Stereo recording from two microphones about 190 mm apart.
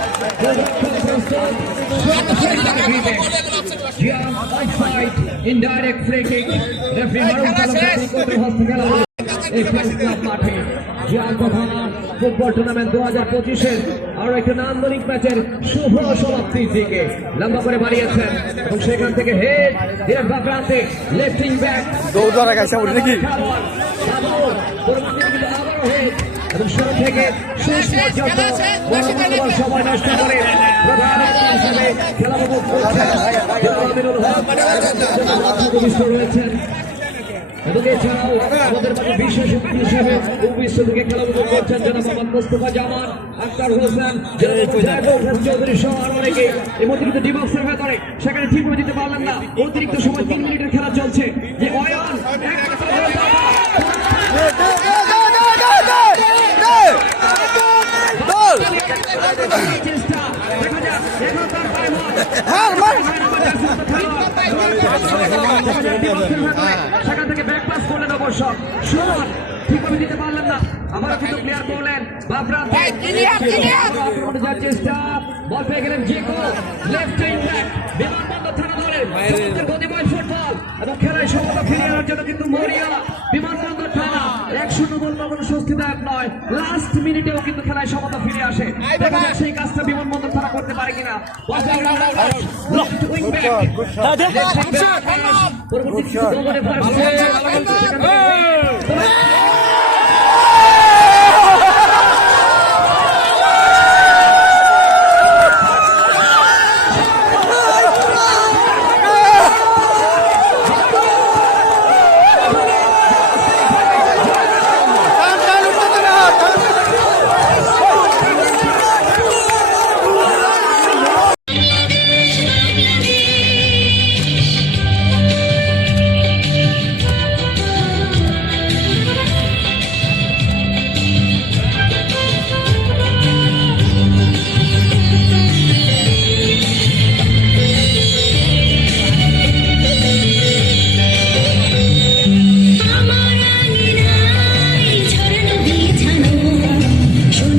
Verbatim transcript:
Indirect free kick. Referee Maruf Hospital. মাঠে জিয়াল প্রধান football tournament দু হাজার পঁচিশের আরো একটা নান্দনিক ম্যাচের শুভ সমাপ্তির দিকে লম্বা করে বাড়িয়েছেন এবং সেখান থেকে হেড ডিরেক্ট বা প্রান্তে লেফটিং ব্যাক দৌড়া গেছে নাকি আবারও হেড এবং শুরু থেকে শেষ পর্যন্ত সময় নষ্ট করে প্রধান হিসেবে খেলা উপভোগ করছেন আমিনুল হক রয়েছেন এবং এছাড়াও আমাদের মাঝে বিশেষ অতিথি হিসেবে উপবিষ্ট থেকে খেলা উপভোগ করছেন জনাব মোহাম্মদ মোস্তফা জামান, আক্তার হোসেন, চৌধুরী সহ আরো অনেকে। এই মধ্যে কিন্তু ডিবক্সের ভেতরে সেখানে ঠিক করে দিতে পারলেন না। অতিরিক্ত সময় তিন মিনিটের খেলা চলছে। যে অয়ন সেখান থেকে ব্যাক পাস করলেন অবশ্য সুমন ঠিকভাবে দিতে পারলেন না। আবার কিন্তু প্লেয়ার করলেন যাওয়ার চেষ্টা বল পেয়ে গেলেন জেকো লেফট উইং ব্যাক বিমানবন্দর থানা ধরে গতিময় ফুটবল এবং খেলায় সমতা ফিরিয়ে আনার জন্য কিন্তু মরিয়া বিমানবন্দর থানা এক শূন্য গোল কোনো স্বস্তিদায়ক নয়। লাস্ট মিনিটেও কিন্তু খেলায় সমতা ফিরে আসে। দেখা যাক সেই কাজটা বিমানবন্দর থানা করতে পারে কিনা।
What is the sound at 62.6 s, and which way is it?
Speech, centre (ahead or behind).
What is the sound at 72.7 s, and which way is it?
Speech, 45° right (ahead or behind).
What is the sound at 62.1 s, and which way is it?
Chatter, 15° left (ahead or behind).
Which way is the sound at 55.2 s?
10° left (ahead or behind).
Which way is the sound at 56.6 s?
Centre (ahead or behind).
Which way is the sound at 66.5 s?
60° right (ahead or behind).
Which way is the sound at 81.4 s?
40° right (ahead or behind).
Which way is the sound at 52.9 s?
55° right (ahead or behind).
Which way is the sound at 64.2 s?
60° right (ahead or behind).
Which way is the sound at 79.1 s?
65° left (ahead or behind).